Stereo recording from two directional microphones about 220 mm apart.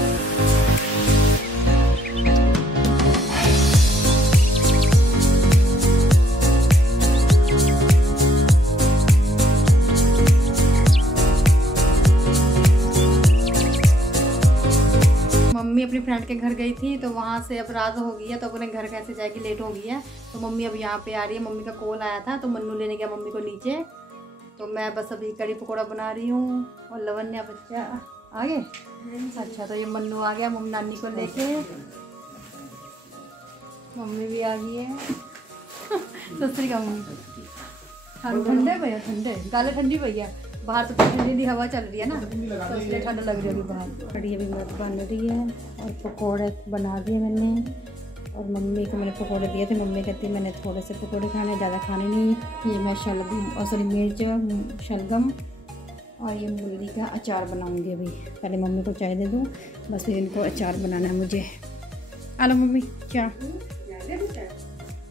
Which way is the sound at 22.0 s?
5° right (ahead or behind).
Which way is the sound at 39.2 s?
15° right (ahead or behind).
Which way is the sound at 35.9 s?
10° right (ahead or behind).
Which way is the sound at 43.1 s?
20° right (ahead or behind).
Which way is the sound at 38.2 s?
5° right (ahead or behind).